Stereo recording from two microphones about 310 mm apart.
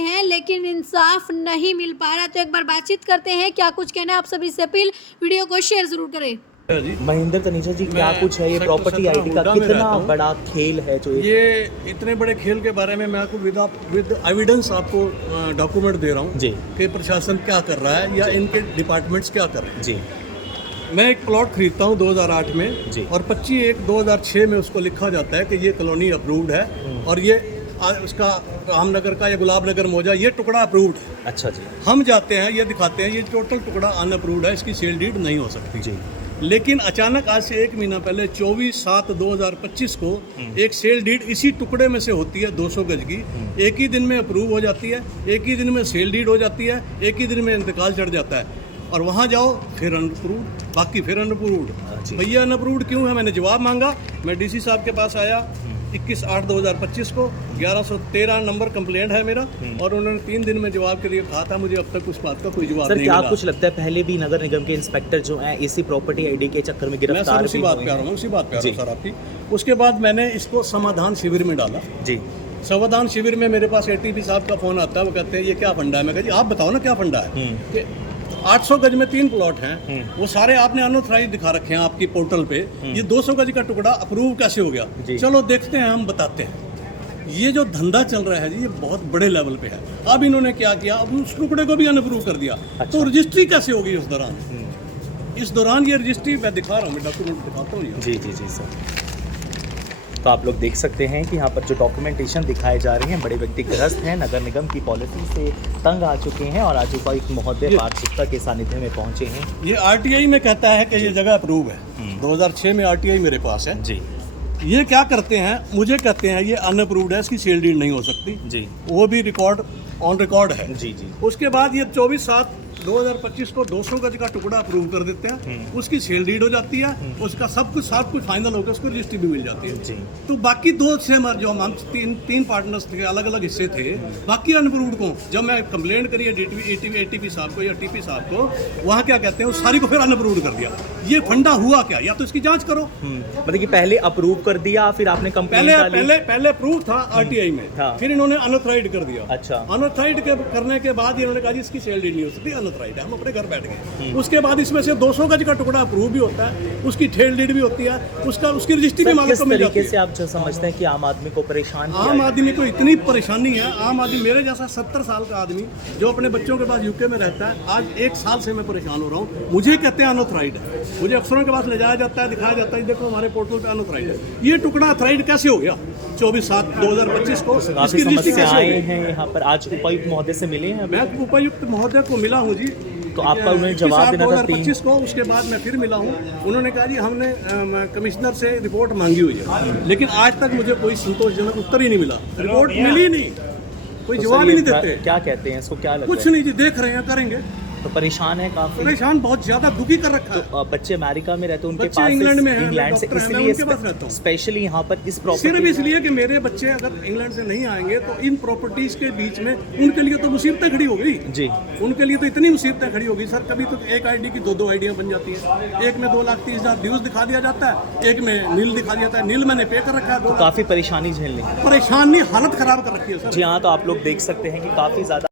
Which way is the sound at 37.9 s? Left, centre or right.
Right.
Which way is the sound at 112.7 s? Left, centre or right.
Centre.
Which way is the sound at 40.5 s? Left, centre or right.
Centre.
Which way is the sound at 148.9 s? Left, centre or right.
Right.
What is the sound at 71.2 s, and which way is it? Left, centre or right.
Speech, centre.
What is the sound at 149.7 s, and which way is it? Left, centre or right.
A man's voice, centre.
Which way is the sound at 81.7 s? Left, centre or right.
Centre.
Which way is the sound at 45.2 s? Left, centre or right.
Centre.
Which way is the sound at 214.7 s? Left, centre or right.
Centre.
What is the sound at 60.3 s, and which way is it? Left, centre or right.
A man's voice, centre.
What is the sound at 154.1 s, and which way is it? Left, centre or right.
A man's voice, centre.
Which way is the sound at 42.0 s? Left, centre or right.
Right.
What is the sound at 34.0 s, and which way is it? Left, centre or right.
A man's voice, right.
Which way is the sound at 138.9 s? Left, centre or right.
Centre.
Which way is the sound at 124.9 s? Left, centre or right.
Centre.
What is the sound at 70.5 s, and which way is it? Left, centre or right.
Speech, right.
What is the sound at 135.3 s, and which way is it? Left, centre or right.
A man's voice, centre.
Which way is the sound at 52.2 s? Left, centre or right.
Right.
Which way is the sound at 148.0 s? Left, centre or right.
Centre.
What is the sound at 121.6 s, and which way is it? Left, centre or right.
A man's voice, right.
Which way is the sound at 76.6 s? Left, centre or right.
Right.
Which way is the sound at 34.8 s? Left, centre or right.
Centre.